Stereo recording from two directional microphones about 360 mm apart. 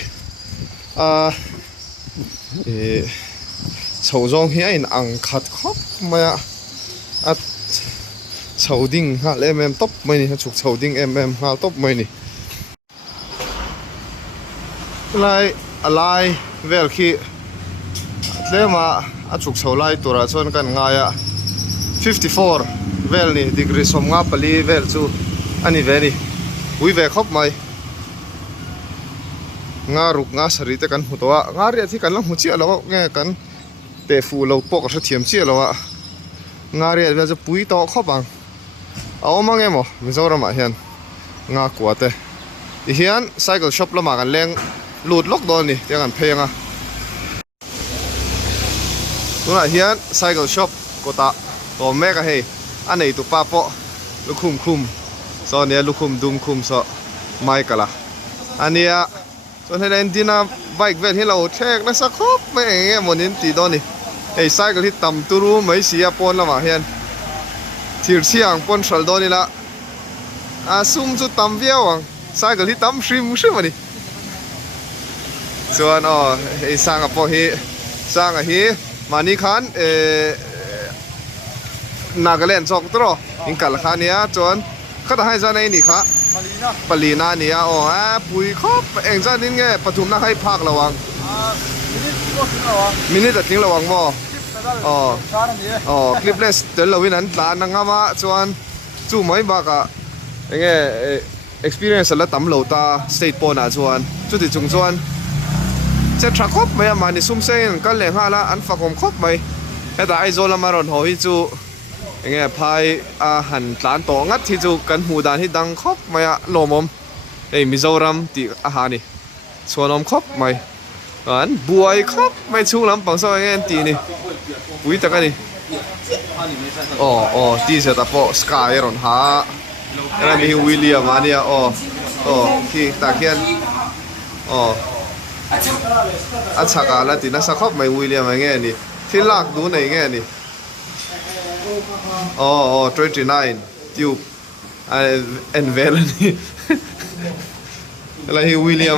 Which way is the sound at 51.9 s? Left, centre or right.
Centre.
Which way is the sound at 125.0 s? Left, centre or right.
Centre.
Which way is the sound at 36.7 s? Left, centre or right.
Centre.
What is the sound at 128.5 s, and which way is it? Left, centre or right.
Speech, centre.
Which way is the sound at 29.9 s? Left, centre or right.
Centre.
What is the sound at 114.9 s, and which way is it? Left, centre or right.
Speech, centre.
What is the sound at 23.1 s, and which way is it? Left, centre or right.
Speech, centre.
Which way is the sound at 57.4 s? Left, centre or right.
Centre.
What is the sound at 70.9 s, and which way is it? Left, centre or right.
Speech, centre.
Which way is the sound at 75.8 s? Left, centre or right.
Centre.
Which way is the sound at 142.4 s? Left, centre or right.
Centre.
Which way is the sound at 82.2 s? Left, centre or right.
Centre.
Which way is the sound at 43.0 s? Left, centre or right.
Centre.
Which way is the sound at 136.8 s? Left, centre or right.
Centre.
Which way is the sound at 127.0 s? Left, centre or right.
Centre.